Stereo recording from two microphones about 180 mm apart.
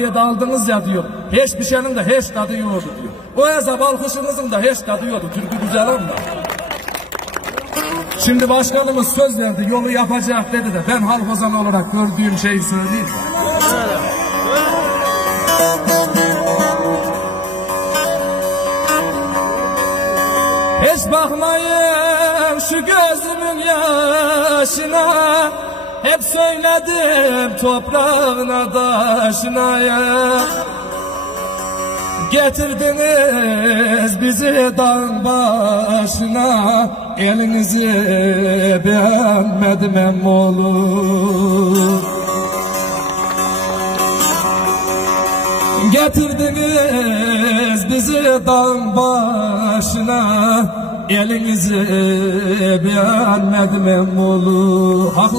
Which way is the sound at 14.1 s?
45° left (ahead or behind).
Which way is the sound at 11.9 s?
10° right (ahead or behind).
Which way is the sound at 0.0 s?
40° left (ahead or behind).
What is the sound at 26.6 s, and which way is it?
Music, 40° left (ahead or behind).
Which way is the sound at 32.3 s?
45° left (ahead or behind).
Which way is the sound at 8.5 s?
40° left (ahead or behind).